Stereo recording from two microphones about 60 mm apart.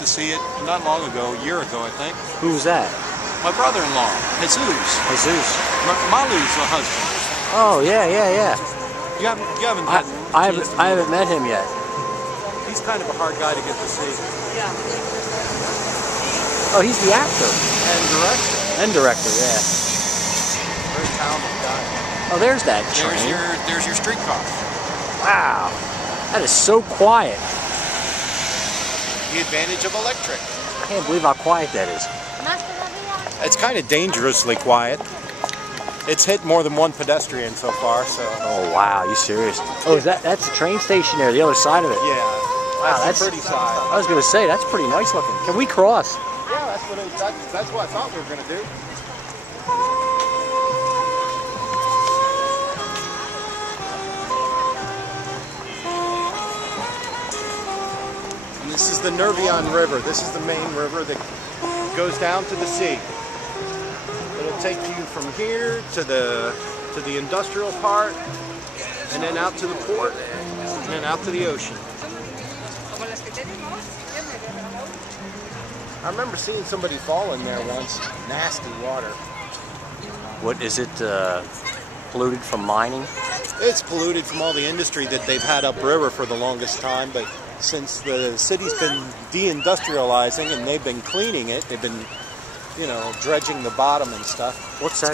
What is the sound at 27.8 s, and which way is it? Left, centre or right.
Vehicle, right.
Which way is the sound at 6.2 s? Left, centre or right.
Right.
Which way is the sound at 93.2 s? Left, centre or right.
Right.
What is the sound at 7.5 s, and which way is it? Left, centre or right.
Speech, left.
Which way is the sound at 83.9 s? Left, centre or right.
Right.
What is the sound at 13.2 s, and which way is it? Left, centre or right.
Speech, left.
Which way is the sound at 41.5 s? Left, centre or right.
Left.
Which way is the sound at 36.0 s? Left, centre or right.
Left.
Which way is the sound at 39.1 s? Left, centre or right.
Left.